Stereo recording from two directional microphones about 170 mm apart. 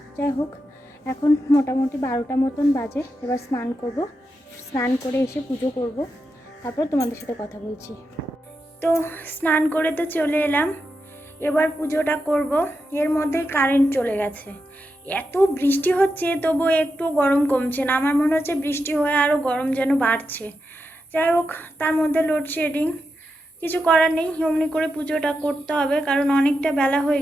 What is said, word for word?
যাই হোক, এখন মোটামুটি বারোটা মতন বাজে। এবার স্নান করব, স্নান করে এসে পুজো করব, তারপর তোমাদের সাথে কথা বলছি। তো স্নান করে তো চলে এলাম, এবার পুজোটা করব। এর মধ্যে কারেন্ট চলে গেছে। এত বৃষ্টি হচ্ছে তবু একটু গরম কমছে না, আমার মনে হচ্ছে বৃষ্টি হয়ে আরও গরম যেন বাড়ছে। যাই হোক, তার মধ্যে লোডশেডিং, কিছু করার নেই, এমনি করে পুজোটা করতে হবে, কারণ অনেকটা বেলা হয়ে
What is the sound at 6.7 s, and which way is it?
A woman's voice, 20° left (ahead or behind).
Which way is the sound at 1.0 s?
20° left (ahead or behind).